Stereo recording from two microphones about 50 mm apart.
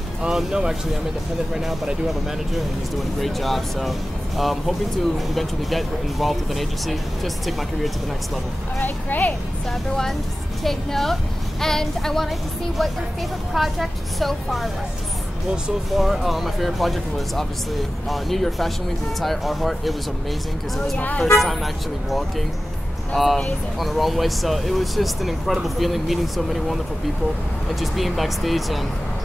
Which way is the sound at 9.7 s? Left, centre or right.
Centre.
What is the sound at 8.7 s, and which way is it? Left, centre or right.
Speech, left.